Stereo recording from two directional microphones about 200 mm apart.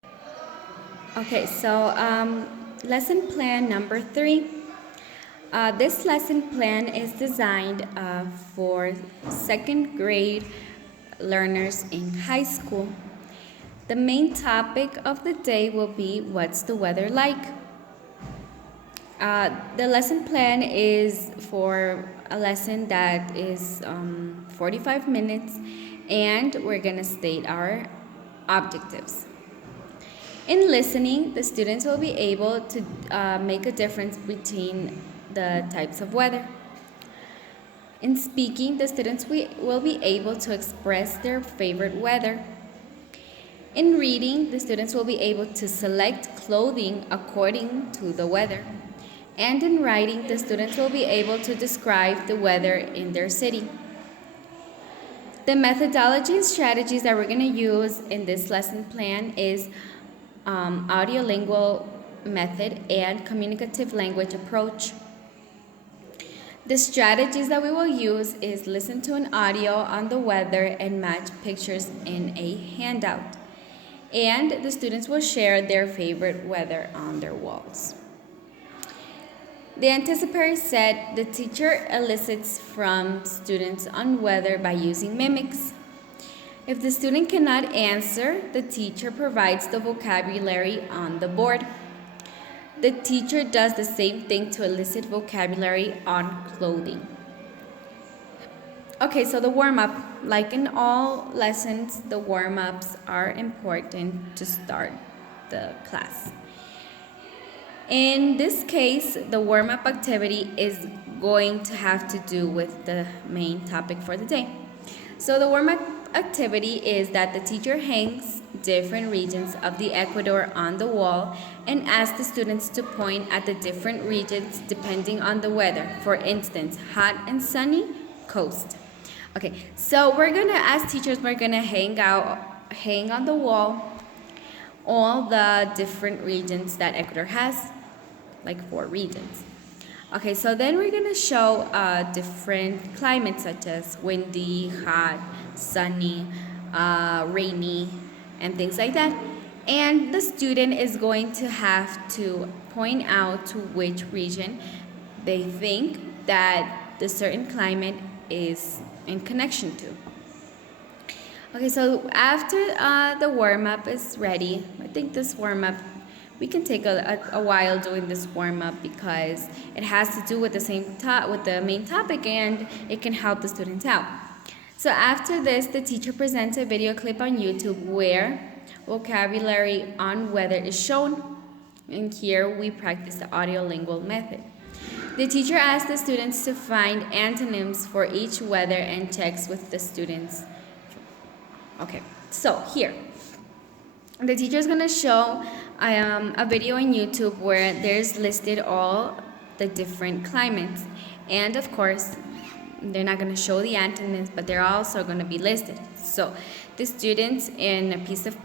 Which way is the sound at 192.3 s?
10° right (ahead or behind).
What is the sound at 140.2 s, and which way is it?
A woman's voice, 10° right (ahead or behind).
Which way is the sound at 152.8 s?
15° right (ahead or behind).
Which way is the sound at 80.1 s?
10° right (ahead or behind).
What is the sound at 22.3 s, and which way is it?
A woman's voice, 10° right (ahead or behind).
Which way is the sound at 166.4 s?
10° right (ahead or behind).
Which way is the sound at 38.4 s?
10° right (ahead or behind).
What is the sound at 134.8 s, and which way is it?
A woman's voice, 10° right (ahead or behind).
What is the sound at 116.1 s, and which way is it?
A woman's voice, 10° right (ahead or behind).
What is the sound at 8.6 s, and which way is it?
Speech, 35° right (ahead or behind).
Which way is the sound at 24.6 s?
10° right (ahead or behind).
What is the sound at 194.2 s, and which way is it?
A woman's voice, 10° right (ahead or behind).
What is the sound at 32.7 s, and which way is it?
A woman's voice, 10° right (ahead or behind).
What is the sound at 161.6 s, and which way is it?
A woman's voice, 10° right (ahead or behind).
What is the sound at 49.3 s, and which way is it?
A woman's voice, 10° right (ahead or behind).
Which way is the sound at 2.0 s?
15° right (ahead or behind).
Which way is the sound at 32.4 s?
30° right (ahead or behind).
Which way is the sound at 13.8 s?
10° right (ahead or behind).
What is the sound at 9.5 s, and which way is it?
A woman's voice, 10° right (ahead or behind).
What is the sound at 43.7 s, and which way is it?
A woman's voice, 10° right (ahead or behind).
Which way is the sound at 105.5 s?
10° right (ahead or behind).